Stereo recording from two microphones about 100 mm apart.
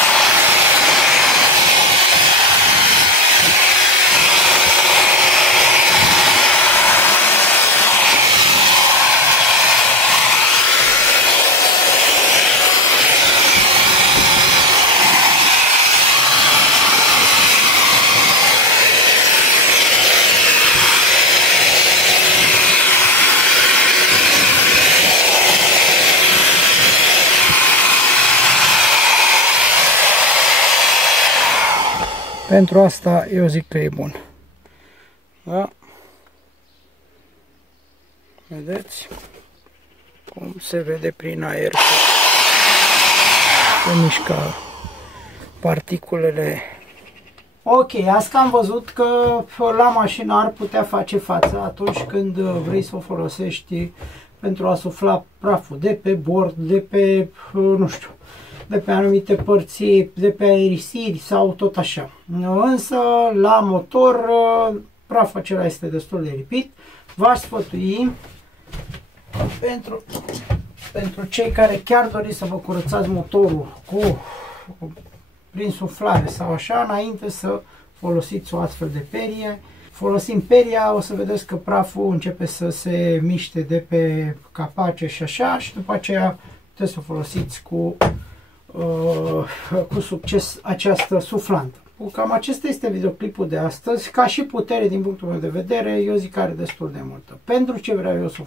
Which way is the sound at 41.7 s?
15° left (ahead or behind).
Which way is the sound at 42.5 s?
Centre (ahead or behind).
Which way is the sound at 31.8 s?
55° right (ahead or behind).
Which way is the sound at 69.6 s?
90° left.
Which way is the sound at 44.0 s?
15° right (ahead or behind).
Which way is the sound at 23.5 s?
5° left (ahead or behind).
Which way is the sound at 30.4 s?
5° right (ahead or behind).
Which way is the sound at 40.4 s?
15° right (ahead or behind).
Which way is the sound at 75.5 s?
5° right (ahead or behind).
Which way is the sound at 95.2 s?
20° right (ahead or behind).